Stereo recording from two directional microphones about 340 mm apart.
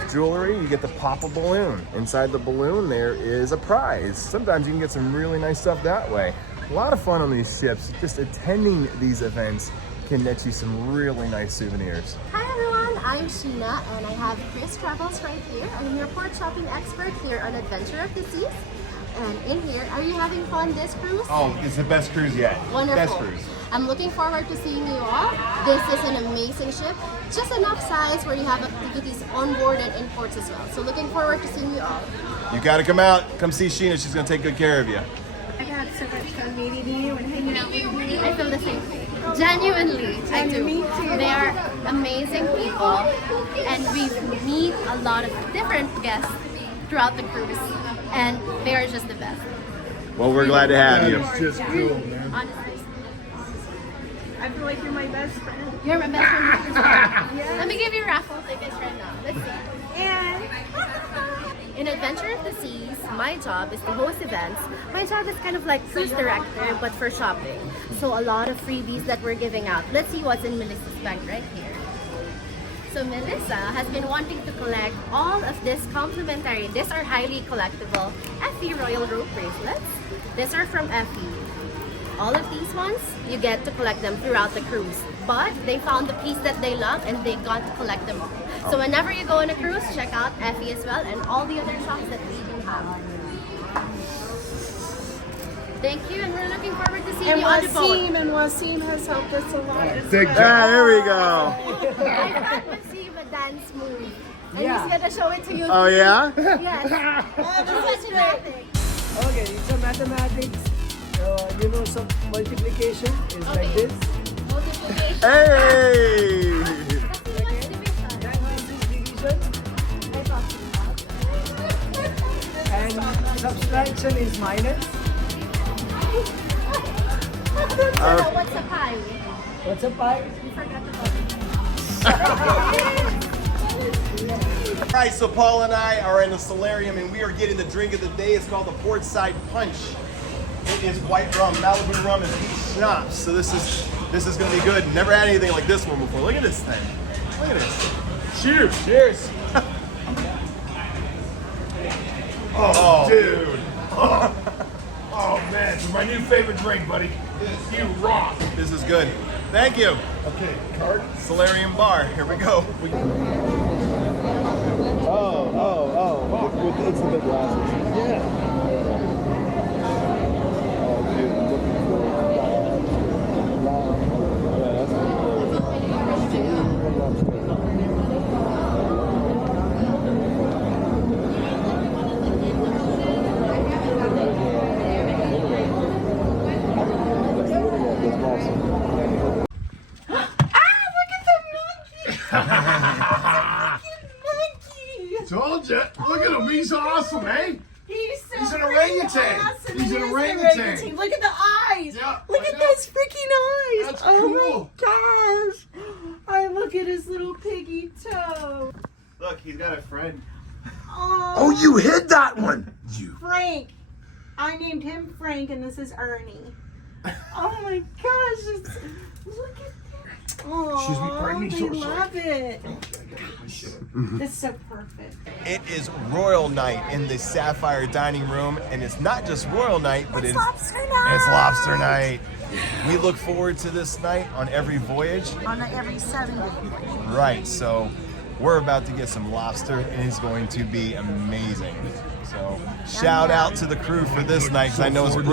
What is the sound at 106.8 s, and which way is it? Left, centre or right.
Speech, right.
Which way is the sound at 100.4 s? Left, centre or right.
Centre.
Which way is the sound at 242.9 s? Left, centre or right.
Centre.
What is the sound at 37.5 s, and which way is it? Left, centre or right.
A woman's voice, left.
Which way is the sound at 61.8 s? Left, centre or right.
Centre.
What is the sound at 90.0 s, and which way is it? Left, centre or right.
A woman's voice, centre.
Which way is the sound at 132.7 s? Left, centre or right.
Centre.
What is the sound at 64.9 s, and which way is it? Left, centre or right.
A woman's voice, centre.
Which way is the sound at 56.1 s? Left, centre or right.
Right.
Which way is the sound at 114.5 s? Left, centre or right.
Centre.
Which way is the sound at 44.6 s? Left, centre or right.
Centre.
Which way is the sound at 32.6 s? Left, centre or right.
Centre.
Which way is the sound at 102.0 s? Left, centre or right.
Right.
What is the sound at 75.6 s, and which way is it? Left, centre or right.
A woman's voice, centre.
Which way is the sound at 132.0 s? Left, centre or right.
Centre.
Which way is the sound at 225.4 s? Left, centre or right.
Centre.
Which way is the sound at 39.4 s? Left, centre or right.
Centre.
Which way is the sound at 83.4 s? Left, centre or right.
Centre.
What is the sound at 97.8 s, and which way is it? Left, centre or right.
A woman's voice, centre.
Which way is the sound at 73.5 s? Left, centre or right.
Centre.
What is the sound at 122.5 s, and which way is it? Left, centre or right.
Music, centre.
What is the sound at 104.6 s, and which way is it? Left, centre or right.
A woman's voice, centre.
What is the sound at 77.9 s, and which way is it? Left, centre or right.
Speech, right.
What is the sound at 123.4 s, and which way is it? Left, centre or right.
Speech, centre.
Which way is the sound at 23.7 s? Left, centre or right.
Centre.